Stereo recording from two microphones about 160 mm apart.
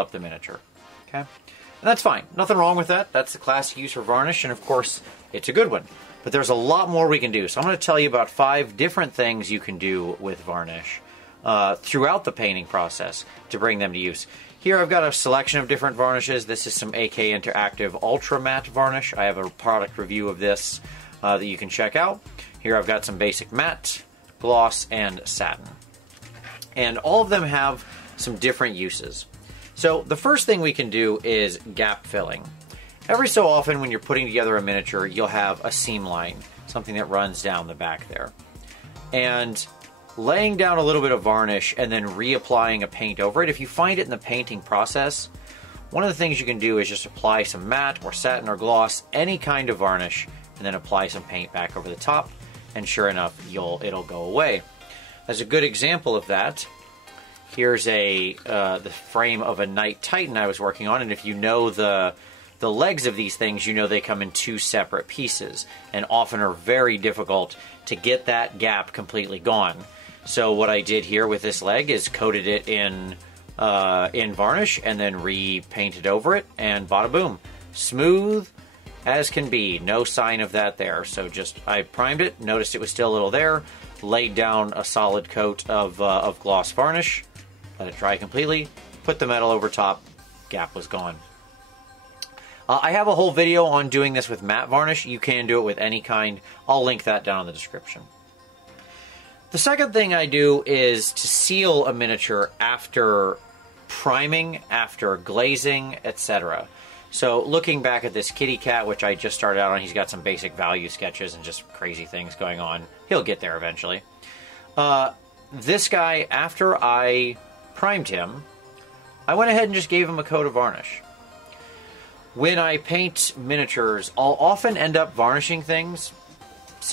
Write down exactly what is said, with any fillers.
up the miniature. Okay? And that's fine. Nothing wrong with that. That's the classic use for varnish, and of course, it's a good one. But there's a lot more we can do. So I'm going to tell you about five different things you can do with varnish uh, throughout the painting process to bring them to use. Here I've got a selection of different varnishes. This is some A K Interactive Ultra Matte Varnish. I have a product review of this uh, that you can check out. Here I've got some basic matte, gloss, and satin. And all of them have some different uses. So the first thing we can do is gap filling. Every so often when you're putting together a miniature, you'll have a seam line, something that runs down the back there. And laying down a little bit of varnish and then reapplying a paint over it, if you find it in the painting process, one of the things you can do is just apply some matte or satin or gloss, any kind of varnish, and then apply some paint back over the top, and sure enough, you'll it'll go away. As a good example of that, here's a uh, the frame of a Knight Titan I was working on, and if you know the the legs of these things, you know they come in two separate pieces, and often are very difficult to get that gap completely gone. So what I did here with this leg is coated it in uh, in varnish and then repainted over it, and bada boom, smooth as can be. No sign of that there. So just I primed it, noticed it was still a little there, laid down a solid coat of uh, of gloss varnish, let it dry completely, put the metal over top, gap was gone. Uh, I have a whole video on doing this with matte varnish. You can do it with any kind. I'll link that down in the description. The second thing I do is to seal a miniature after priming, after glazing, et cetera. So looking back at this kitty cat, which I just started out on, he's got some basic value sketches and just crazy things going on. He'll get there eventually. Uh, this guy, after I primed him, I went ahead and just gave him a coat of varnish. When I paint miniatures, I'll often end up varnishing things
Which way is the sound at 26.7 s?
25° right (ahead or behind).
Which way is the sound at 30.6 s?
35° right (ahead or behind).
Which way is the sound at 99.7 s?
25° right (ahead or behind).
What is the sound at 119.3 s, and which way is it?
Speech, 20° right (ahead or behind).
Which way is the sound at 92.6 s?
20° right (ahead or behind).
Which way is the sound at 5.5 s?
30° right (ahead or behind).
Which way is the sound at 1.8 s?
25° right (ahead or behind).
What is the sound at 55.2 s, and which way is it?
Speech, 40° right (ahead or behind).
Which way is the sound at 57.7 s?
20° right (ahead or behind).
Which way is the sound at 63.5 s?
25° right (ahead or behind).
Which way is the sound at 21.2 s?
20° right (ahead or behind).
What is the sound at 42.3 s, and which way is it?
Speech, 20° right (ahead or behind).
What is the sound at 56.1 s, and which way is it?
Speech, 30° right (ahead or behind).